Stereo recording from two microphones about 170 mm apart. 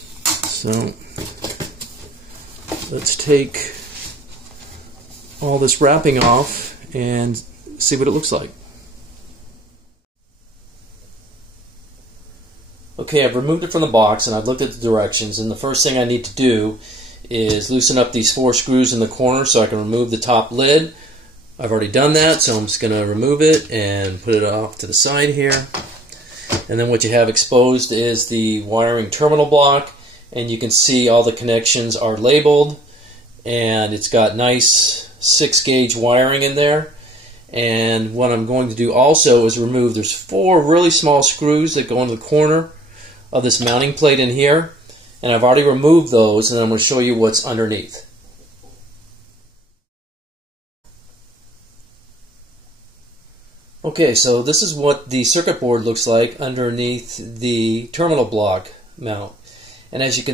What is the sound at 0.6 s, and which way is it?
Speech, 75° right (ahead or behind).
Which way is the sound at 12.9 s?
30° right (ahead or behind).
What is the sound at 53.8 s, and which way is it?
Speech, 30° right (ahead or behind).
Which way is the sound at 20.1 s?
40° right (ahead or behind).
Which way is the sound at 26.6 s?
75° right (ahead or behind).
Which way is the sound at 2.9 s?
55° right (ahead or behind).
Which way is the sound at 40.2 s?
40° right (ahead or behind).